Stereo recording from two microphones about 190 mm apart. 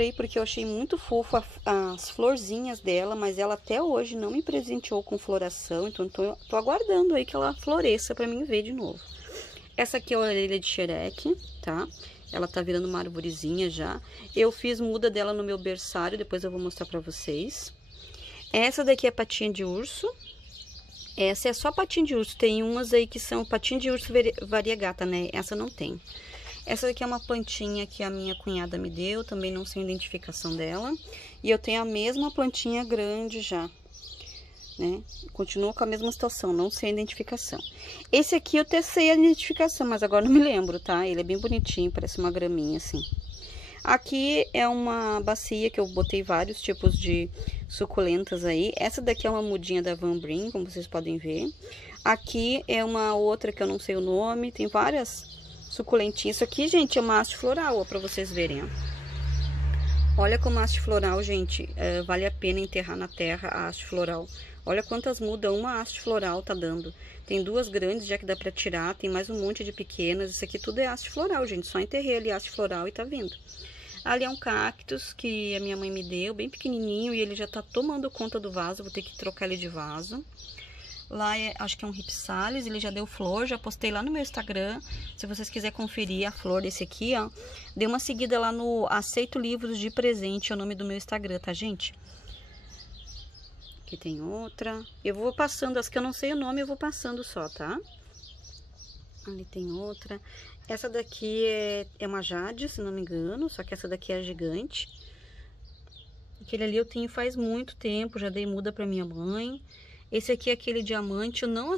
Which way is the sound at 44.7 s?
5° right (ahead or behind).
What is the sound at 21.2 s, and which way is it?
Speech, centre (ahead or behind).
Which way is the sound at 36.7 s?
Centre (ahead or behind).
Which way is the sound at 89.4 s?
5° left (ahead or behind).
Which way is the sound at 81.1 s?
Centre (ahead or behind).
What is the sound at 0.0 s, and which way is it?
Speech, 5° right (ahead or behind).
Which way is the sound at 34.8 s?
15° right (ahead or behind).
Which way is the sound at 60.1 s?
15° right (ahead or behind).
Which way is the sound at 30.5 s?
Centre (ahead or behind).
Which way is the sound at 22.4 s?
Centre (ahead or behind).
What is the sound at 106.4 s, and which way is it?
Speech, 5° left (ahead or behind).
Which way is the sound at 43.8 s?
Centre (ahead or behind).